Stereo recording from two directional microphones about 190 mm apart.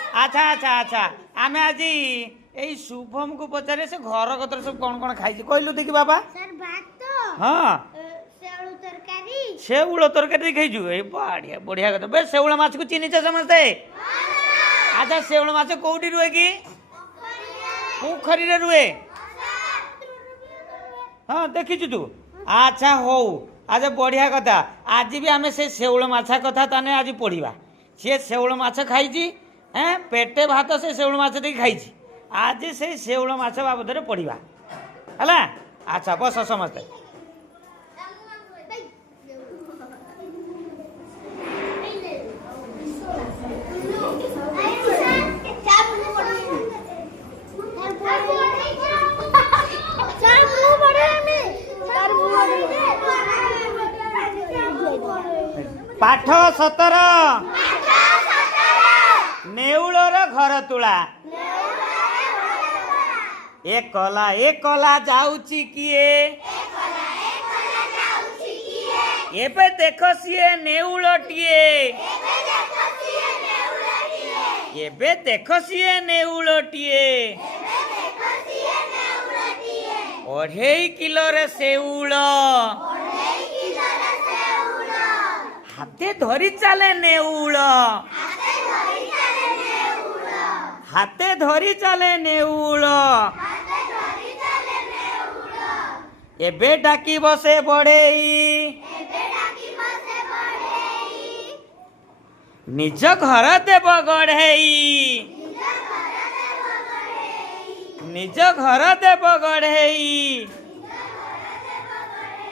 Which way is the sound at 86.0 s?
10° right (ahead or behind).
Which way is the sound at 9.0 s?
20° right (ahead or behind).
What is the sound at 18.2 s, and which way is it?
A woman's voice, 40° right (ahead or behind).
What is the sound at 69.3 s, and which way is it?
A man's voice, 10° right (ahead or behind).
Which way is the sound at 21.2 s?
35° right (ahead or behind).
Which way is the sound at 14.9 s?
35° right (ahead or behind).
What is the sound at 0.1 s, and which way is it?
A woman's voice, 40° right (ahead or behind).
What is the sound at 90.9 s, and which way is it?
A man's voice, 15° left (ahead or behind).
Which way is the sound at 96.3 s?
15° left (ahead or behind).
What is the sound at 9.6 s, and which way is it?
A woman's voice, 35° right (ahead or behind).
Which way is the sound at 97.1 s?
5° right (ahead or behind).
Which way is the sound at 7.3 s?
30° right (ahead or behind).